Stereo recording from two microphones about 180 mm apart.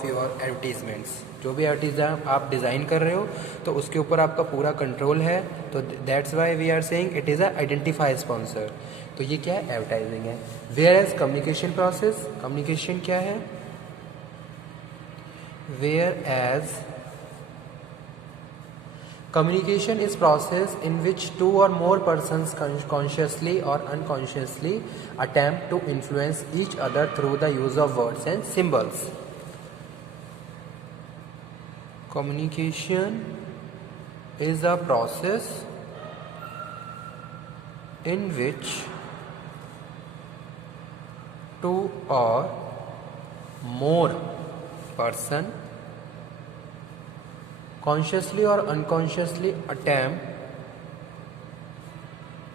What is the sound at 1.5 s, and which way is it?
A man's voice, 30° left (ahead or behind).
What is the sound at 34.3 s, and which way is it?
Speech, 25° left (ahead or behind).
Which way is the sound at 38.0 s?
30° left (ahead or behind).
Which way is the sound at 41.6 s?
30° left (ahead or behind).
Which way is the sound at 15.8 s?
35° left (ahead or behind).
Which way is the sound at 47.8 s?
25° left (ahead or behind).